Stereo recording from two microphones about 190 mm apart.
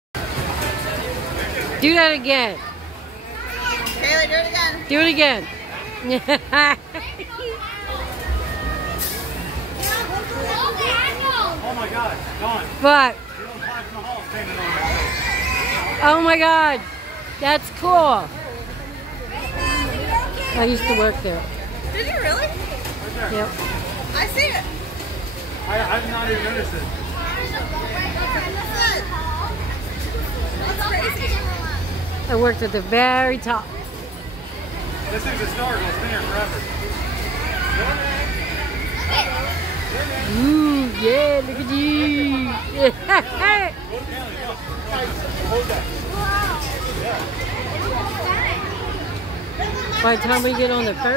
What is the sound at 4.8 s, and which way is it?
Speech, centre (ahead or behind).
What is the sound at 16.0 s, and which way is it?
Speech, centre (ahead or behind).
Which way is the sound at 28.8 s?
60° left (ahead or behind).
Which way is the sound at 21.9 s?
60° left (ahead or behind).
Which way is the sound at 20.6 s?
25° left (ahead or behind).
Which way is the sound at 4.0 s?
80° left.